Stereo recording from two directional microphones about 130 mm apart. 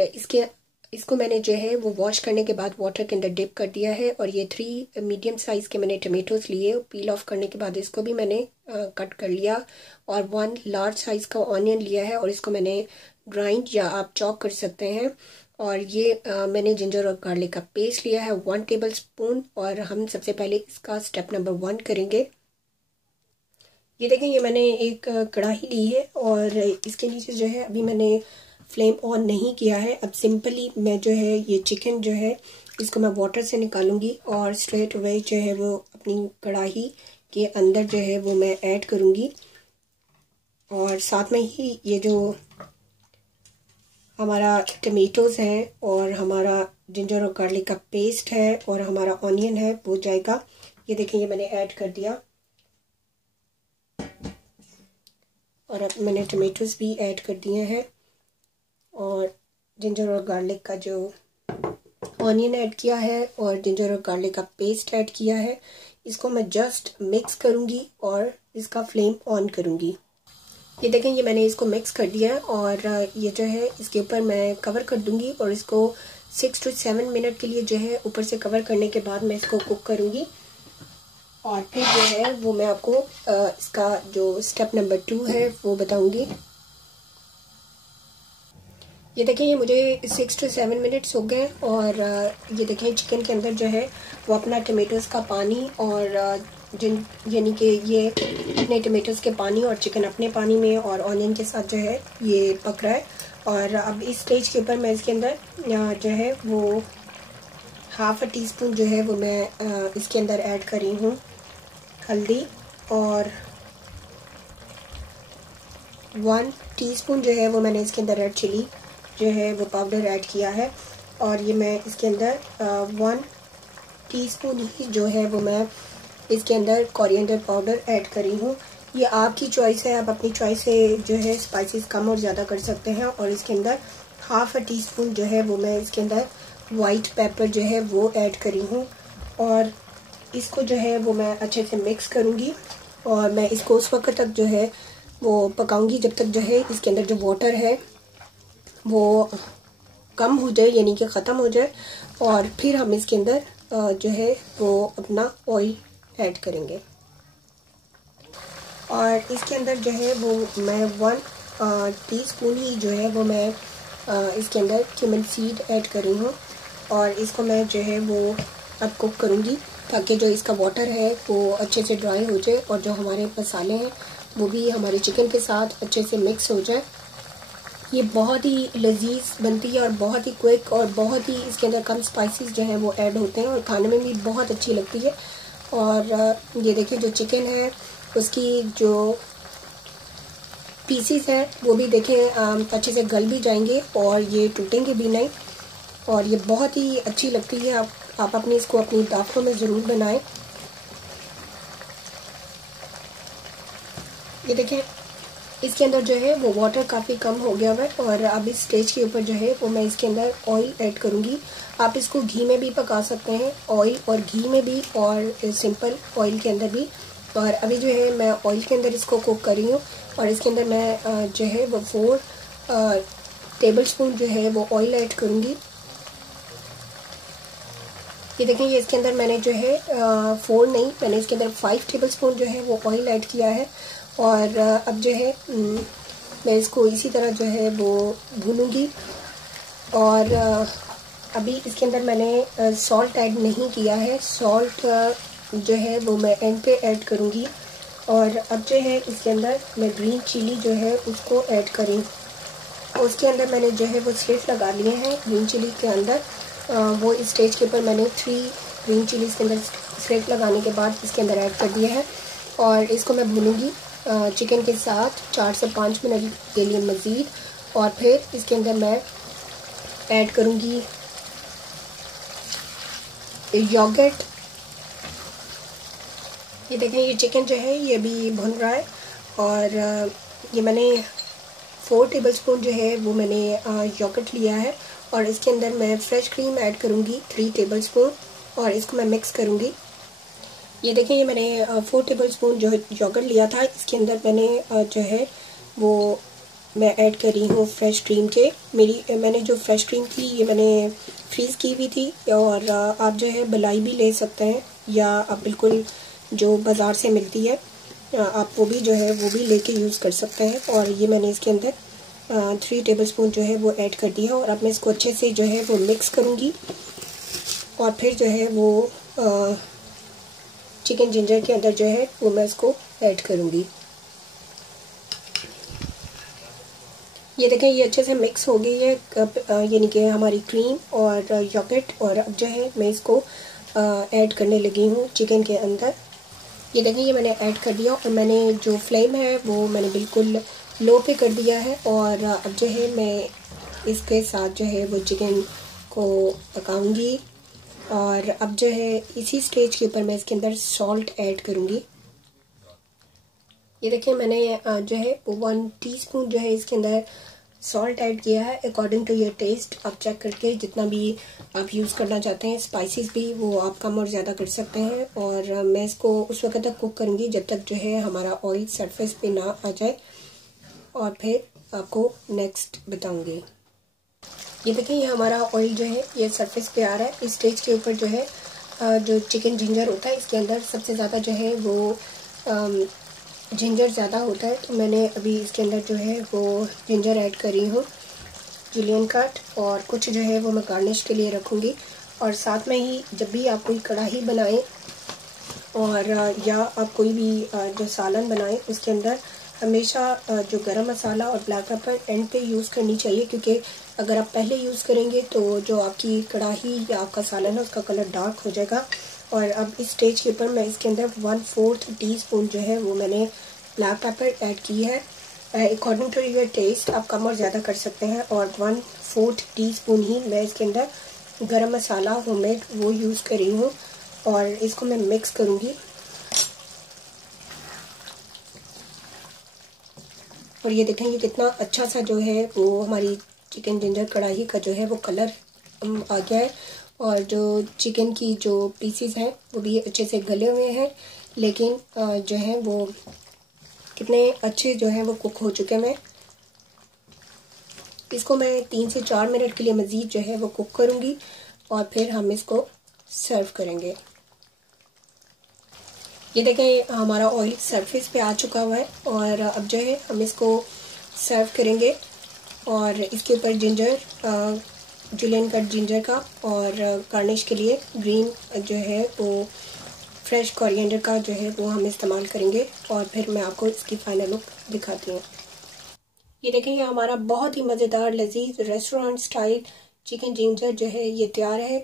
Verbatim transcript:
इसके इसको मैंने जो है वो वॉश करने के बाद वाटर के अंदर डिप कर दिया है। और ये थ्री मीडियम साइज़ के मैंने टमेटोज़ लिए, पील ऑफ करने के बाद इसको भी मैंने आ, कट कर लिया। और वन लार्ज साइज़ का ऑनियन लिया है और इसको मैंने ग्राइंड या आप चॉप कर सकते हैं। और ये आ, मैंने जिंजर और गार्लिक का पेस्ट लिया है वन टेबल स्पून। और हम सबसे पहले इसका स्टेप नंबर वन करेंगे। ये देखें, ये मैंने एक कढ़ाई ली है और इसके नीचे जो है अभी मैंने फ्लेम ऑन नहीं किया है। अब सिंपली मैं जो है ये चिकन जो है इसको मैं वाटर से निकालूंगी और स्ट्रेट अवे जो है वो अपनी कढ़ाई के अंदर जो है वो मैं ऐड करूंगी। और साथ में ही ये जो हमारा टमेटोज़ हैं और हमारा जिंजर और गार्लिक का पेस्ट है और हमारा ऑनियन है वो जाएगा। ये देखें, ये मैंने ऐड कर दिया। और अब मैंने टमेटोज़ भी ऐड कर दिए हैं और जिंजर और गार्लिक का जो ऑनियन ऐड किया है और जिंजर और गार्लिक का पेस्ट ऐड किया है। इसको मैं जस्ट मिक्स करूंगी और इसका फ्लेम ऑन करूंगी। ये देखें, ये मैंने इसको मिक्स कर दिया है और ये जो है इसके ऊपर मैं कवर कर दूंगी और इसको सिक्स टू सेवन मिनट के लिए जो है ऊपर से कवर करने के बाद मैं इसको कुक करूंगी। और फिर जो है वो मैं आपको इसका जो स्टेप नंबर टू है वो बताऊंगी। ये देखें, ये मुझे सिक्स टू सेवन मिनट्स हो गए और ये देखें चिकन के अंदर जो है वो अपना टमेटोज़ का पानी और जिन यानी कि ये अपने टमेटोज़ के पानी और चिकन अपने पानी में और ऑनियन के साथ जो है ये पक रहा है। और अब इस स्टेज के ऊपर मैं इसके अंदर जो है वो हाफ अ टी स्पून जो है वो मैं इसके अंदर ऐड कर रही हूँ हल्दी। और वन टीस्पून जो है वो मैंने इसके अंदर रेड चिली जो है वो पाउडर ऐड किया है। और ये मैं इसके अंदर वन टीस्पून ही जो है वो मैं इसके अंदर कोरिएंडर पाउडर ऐड कर रही हूँ। ये आपकी चॉइस है, आप अपनी चॉइस से जो है स्पाइसेस कम और ज़्यादा कर सकते हैं। और इसके अंदर हाफ अ टी स्पून जो है वो मैं इसके अंदर वाइट पेपर जो है वो ऐड करी हूँ। और इसको जो है वो मैं अच्छे से मिक्स करूँगी और मैं इसको उस वक्त तक जो है वो पकाऊंगी जब तक जो है इसके अंदर जो वाटर है वो कम हो जाए, यानी कि ख़त्म हो जाए। और फिर हम इसके अंदर जो है वो अपना ऑयल ऐड करेंगे। और इसके अंदर जो है वो मैं वन टीस्पून ही जो है वो मैं इसके अंदर क्यूमिन सीड ऐड कर रही हूँ। और इसको मैं जो है वो अब कुक करूँगी ताकि जो इसका वाटर है वो अच्छे से ड्राई हो जाए और जो हमारे मसाले हैं वो भी हमारे चिकन के साथ अच्छे से मिक्स हो जाए। ये बहुत ही लजीज बनती है और बहुत ही क्विक और बहुत ही इसके अंदर कम स्पाइसेस जो हैं वो ऐड होते हैं और खाने में भी बहुत अच्छी लगती है। और ये देखिए जो चिकन है उसकी जो पीसीस हैं वो भी देखें अच्छे से गल भी जाएंगे और ये टूटेंगे भी नहीं और ये बहुत ही अच्छी लगती है। आप आप अपनी इसको अपनी दावतों में ज़रूर बनाएं। ये देखें इसके अंदर जो है वो वाटर काफ़ी कम हो गया हुआ है और अब इस स्टेज के ऊपर जो है वो मैं इसके अंदर ऑयल ऐड करूँगी। आप इसको घी में भी पका सकते हैं, ऑयल और घी में भी और सिंपल ऑयल के अंदर भी। और अभी जो है मैं ऑयल के अंदर इसको कुक कर रही हूँ और इसके अंदर मैं जो है वो फोर टेबल स्पून जो है वो ऑयल ऐड करूँगी। ये देखें ये इसके अंदर मैंने जो है फोर नहीं मैंने इसके अंदर फाइव टेबल स्पून जो है वो ऑयल ऐड किया है। और अब जो है मैं इसको इसी तरह जो है वो भूनूंगी। और अभी इसके अंदर मैंने सॉल्ट ऐड नहीं किया है, सॉल्ट जो है वो मैं एंड पे ऐड करूँगी। और अब जो है इसके अंदर मैं ग्रीन चिली जो है उसको ऐड करूँ उसके अंदर मैंने जो है वो स्लिट लगा लिए हैं ग्रीन चिली के अंदर। वो इस स्टेज के ऊपर मैंने थ्री ग्रीन चिलीज़ के अंदर स्लिट लगाने के बाद इसके अंदर ऐड कर दिया है और इसको मैं भूनूंगी चिकन के साथ चार से पाँच मिनट के लिए मज़ीद। और फिर इसके अंदर मैं ऐड करूँगी योगर्ट। ये देखें ये चिकन जो है ये भी भुन रहा है और ये मैंने फोर टेबलस्पून जो है वो मैंने योगर्ट लिया है और इसके अंदर मैं फ़्रेश क्रीम ऐड करूँगी थ्री टेबलस्पून और इसको मैं मिक्स करूँगी। ये देखें ये मैंने फोर टेबलस्पून जो है योगर्ट लिया था, इसके अंदर मैंने जो है वो मैं ऐड कर रही हूँ फ़्रेश क्रीम के। मेरी मैंने जो फ़्रेश क्रीम थी ये मैंने फ्रीज़ की हुई थी और आप जो है मलाई भी ले सकते हैं या आप बिल्कुल जो बाज़ार से मिलती है आप वो भी जो है वो भी लेके यूज़ कर सकते हैं। और ये मैंने इसके अंदर थ्री टेबलस्पून जो है वो ऐड कर दिया और अब मैं इसको अच्छे से जो है वो मिक्स करूँगी और फिर जो है वो आ, चिकन जिंजर के अंदर जो है वो मैं इसको ऐड करूँगी। ये देखें ये अच्छे से मिक्स हो गई है यानी कि हमारी क्रीम और योगर्ट। और अब जो है मैं इसको ऐड करने लगी हूँ चिकन के अंदर। ये देखें ये मैंने ऐड कर दिया और मैंने जो फ्लेम है वो मैंने बिल्कुल लो पे कर दिया है और अब जो है मैं इसके साथ जो है वो चिकन को पकाऊंगी। और अब जो है इसी स्टेज के ऊपर मैं इसके अंदर सॉल्ट ऐड करूँगी। ये देखिए मैंने जो है वन टीस्पून जो है इसके अंदर सॉल्ट ऐड किया है अकॉर्डिंग टू योर टेस्ट। आप चेक करके जितना भी आप यूज़ करना चाहते हैं स्पाइसेस भी वो आप कम और ज़्यादा कर सकते हैं। और मैं इसको उस वक्त तक कुक करूँगी जब तक जो है हमारा ऑयल सरफेस पे ना आ जाए और फिर आपको नेक्स्ट बताऊँगी। ये देखिए ये हमारा ऑयल जो है ये सरफेस पे आ रहा है। इस स्टेज के ऊपर जो है जो चिकन जिंजर होता है इसके अंदर सबसे ज़्यादा जो है वो जिंजर ज़्यादा होता है, तो मैंने अभी इसके अंदर जो है वो जिंजर ऐड कर रही हूँ जुलियन कट और कुछ जो है वो मैं गार्निश के लिए रखूँगी। और साथ में ही जब भी आप कोई कढ़ाई बनाएं और या आप कोई भी जो सालन बनाएं उसके अंदर हमेशा जो गरम मसाला और ब्लैक पेपर एंड पे यूज़ करनी चाहिए, क्योंकि अगर आप पहले यूज़ करेंगे तो जो आपकी कढ़ाई या आपका सालन है उसका कलर डार्क हो जाएगा। और अब इस स्टेज के ऊपर मैं इसके अंदर वन फोर्थ टी स्पून जो है वो मैंने ब्लैक पेपर ऐड की है। अकॉर्डिंग टू योर टेस्ट आप कम और ज़्यादा कर सकते हैं। और वन फोर्थ टी स्पून ही मैं इसके अंदर गरम मसाला होममेड वो यूज़ कर रही हूँ और इसको मैं मिक्स करूँगी। और ये देखें ये कितना अच्छा सा जो है वो हमारी चिकन जिंजर कढ़ाई का जो है वो कलर आ गया है और जो चिकन की जो पीसीज हैं वो भी अच्छे से गले हुए हैं, लेकिन जो है वो कितने अच्छे जो है वो कुक हो चुके हैं। इसको मैं तीन से चार मिनट के लिए मज़ीद जो है वो कुक करूँगी और फिर हम इसको सर्व करेंगे। ये देखें हमारा ऑयल सरफेस पे आ चुका हुआ है और अब जो है हम इसको सर्व करेंगे। और इसके ऊपर जिंजर जुलियन कट जिंजर का और गार्निश के लिए ग्रीन जो है वो फ्रेश कोरिएंडर का जो है वो हम इस्तेमाल करेंगे और फिर मैं आपको इसकी फाइनल लुक दिखाती हूँ। ये देखें ये हमारा बहुत ही मज़ेदार लजीज रेस्टोरेंट स्टाइल चिकन जिंजर जो है ये तैयार है।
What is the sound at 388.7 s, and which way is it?
Speech, 30° right (ahead or behind).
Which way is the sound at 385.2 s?
20° right (ahead or behind).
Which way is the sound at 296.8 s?
50° right (ahead or behind).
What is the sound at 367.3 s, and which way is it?
Speech, 45° right (ahead or behind).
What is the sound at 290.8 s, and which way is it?
Speech, 35° right (ahead or behind).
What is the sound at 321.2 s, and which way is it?
Speech, 25° right (ahead or behind).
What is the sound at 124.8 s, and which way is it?
Speech, 30° right (ahead or behind).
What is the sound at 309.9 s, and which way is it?
Speech, 45° right (ahead or behind).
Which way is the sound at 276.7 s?
25° right (ahead or behind).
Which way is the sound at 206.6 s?
30° right (ahead or behind).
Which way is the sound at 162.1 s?
30° right (ahead or behind).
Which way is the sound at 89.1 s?
30° right (ahead or behind).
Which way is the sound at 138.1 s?
30° right (ahead or behind).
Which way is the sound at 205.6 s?
35° right (ahead or behind).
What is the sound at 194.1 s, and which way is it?
Speech, 50° right (ahead or behind).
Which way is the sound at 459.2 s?
45° right (ahead or behind).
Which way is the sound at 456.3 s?
40° right (ahead or behind).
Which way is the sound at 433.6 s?
35° right (ahead or behind).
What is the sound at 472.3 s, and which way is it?
A woman's voice, 30° right (ahead or behind).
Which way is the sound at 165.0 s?
15° right (ahead or behind).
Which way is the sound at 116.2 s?
30° right (ahead or behind).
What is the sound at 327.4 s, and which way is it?
Speech, 35° right (ahead or behind).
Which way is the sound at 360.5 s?
40° right (ahead or behind).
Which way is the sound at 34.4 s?
75° right (ahead or behind).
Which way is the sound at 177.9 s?
35° right (ahead or behind).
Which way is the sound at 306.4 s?
50° right (ahead or behind).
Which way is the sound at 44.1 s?
65° right (ahead or behind).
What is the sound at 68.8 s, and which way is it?
Speech, 25° right (ahead or behind).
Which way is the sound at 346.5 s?
45° right (ahead or behind).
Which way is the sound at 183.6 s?
35° right (ahead or behind).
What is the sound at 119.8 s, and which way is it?
Speech, 25° right (ahead or behind).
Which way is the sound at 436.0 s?
40° right (ahead or behind).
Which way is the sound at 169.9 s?
45° right (ahead or behind).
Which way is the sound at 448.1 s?
45° right (ahead or behind).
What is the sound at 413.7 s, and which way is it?
Speech, 30° right (ahead or behind).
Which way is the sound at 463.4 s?
50° right (ahead or behind).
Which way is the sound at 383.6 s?
40° right (ahead or behind).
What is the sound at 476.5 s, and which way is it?
A woman's voice, 40° right (ahead or behind).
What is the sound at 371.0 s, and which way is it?
Speech, 45° right (ahead or behind).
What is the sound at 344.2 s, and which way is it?
Speech, 45° right (ahead or behind).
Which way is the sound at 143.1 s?
30° right (ahead or behind).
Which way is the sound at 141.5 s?
10° right (ahead or behind).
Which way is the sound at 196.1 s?
35° right (ahead or behind).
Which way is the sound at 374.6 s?
35° right (ahead or behind).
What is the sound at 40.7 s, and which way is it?
Speech, 65° right (ahead or behind).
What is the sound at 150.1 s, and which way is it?
A woman's voice, 35° right (ahead or behind).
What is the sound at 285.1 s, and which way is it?
Speech, 20° right (ahead or behind).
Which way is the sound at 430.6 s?
45° right (ahead or behind).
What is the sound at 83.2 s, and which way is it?
Speech, 35° right (ahead or behind).